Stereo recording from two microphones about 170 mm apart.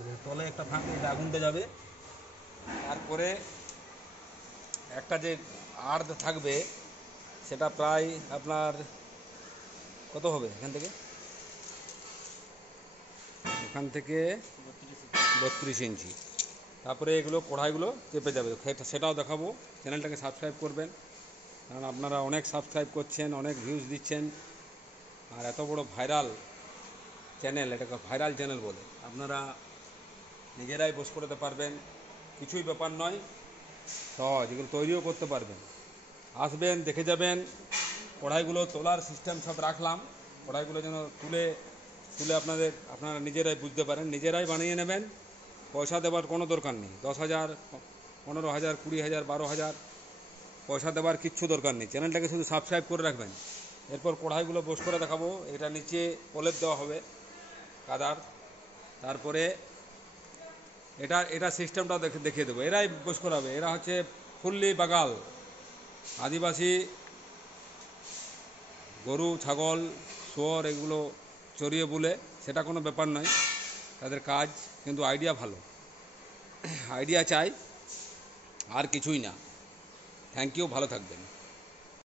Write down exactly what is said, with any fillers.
তলে একটা ফাঁক দিয়ে আগুনটা যাবে, তারপরে একটা যে আর্থ থাকবে সেটা প্রায় আপনার কত হবে এখান থেকে এখান থেকে বত্রিশ ইঞ্চি। তারপরে এগুলো কড়াইগুলো চেপে যাবে, সেটাও দেখাবো। চ্যানেলটাকে সাবস্ক্রাইব করবেন, কারণ আপনারা অনেক সাবস্ক্রাইব করছেন, অনেক ভিউজ দিচ্ছেন, আর এত বড় ভাইরাল চ্যানেল, এটাকে ভাইরাল চ্যানেল বলে। আপনারা নিজেরাই বস করতে পারবেন, কিছুই ব্যাপার নয়, সহজ, এগুলো তৈরিও করতে পারবেন। আসবেন, দেখে যাবেন। কড়াইগুলো তোলার সিস্টেম সব রাখলাম, কড়াইগুলো যেন তুলে তুলে আপনাদের আপনারা নিজেরাই বুঝতে পারেন, নিজেরাই বানিয়ে নেবেন। পয়সা দেওয়ার কোনো দরকার নেই, দশ হাজার পনেরো হাজার কুড়ি হাজার বারো হাজার পয়সা দেওয়ার কিচ্ছু দরকার নেই। চ্যানেলটাকে শুধু সাবস্ক্রাইব করে রাখবেন। এরপর কড়াইগুলো বস করে দেখাবো। এটা নিচে প্রলেপ দেওয়া হবে কাদার, তারপরে এটা এটা সিস্টেমটাও দেখে দেখিয়ে দেবো। এরাই বস করাবে, এরা হচ্ছে ফুল্লি বাগাল আদিবাসী, গরু ছাগল শুয়োর এগুলো চড়িয়ে বুলে, সেটা কোনো ব্যাপার নয় তাদের কাজ, কিন্তু আইডিয়া ভালো, আইডিয়া চাই, আর কিছুই না। থ্যাংক ইউ, ভালো থাকবেন।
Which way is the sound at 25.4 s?
5° right (ahead or behind).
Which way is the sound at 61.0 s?
Centre (ahead or behind).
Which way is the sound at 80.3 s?
Centre (ahead or behind).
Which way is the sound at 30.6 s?
10° left (ahead or behind).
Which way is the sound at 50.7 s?
5° right (ahead or behind).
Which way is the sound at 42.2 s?
5° left (ahead or behind).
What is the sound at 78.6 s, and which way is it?
A man's voice, centre (ahead or behind).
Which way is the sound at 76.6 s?
5° right (ahead or behind).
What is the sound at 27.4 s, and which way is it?
A man's voice, 10° left (ahead or behind).